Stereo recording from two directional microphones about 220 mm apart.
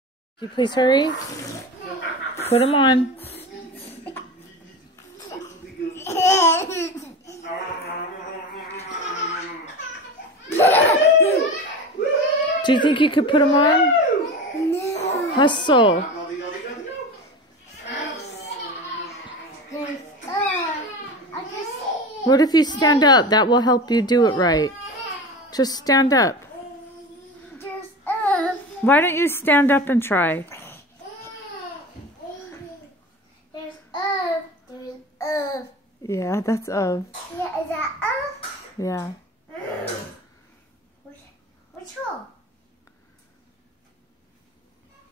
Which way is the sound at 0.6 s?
20° left (ahead or behind).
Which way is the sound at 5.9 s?
10° left (ahead or behind).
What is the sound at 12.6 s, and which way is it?
Speech, 20° left (ahead or behind).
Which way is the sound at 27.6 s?
5° left (ahead or behind).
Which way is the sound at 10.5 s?
10° left (ahead or behind).